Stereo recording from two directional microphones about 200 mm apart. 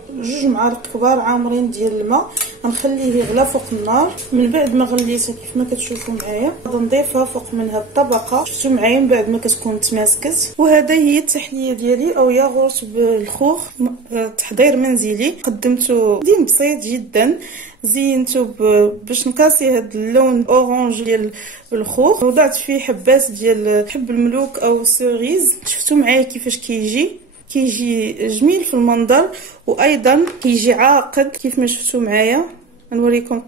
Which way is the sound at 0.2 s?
40° right (ahead or behind).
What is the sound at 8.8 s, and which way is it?
A woman's voice, 35° right (ahead or behind).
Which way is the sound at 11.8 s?
55° right (ahead or behind).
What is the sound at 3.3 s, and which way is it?
A woman's voice, 35° right (ahead or behind).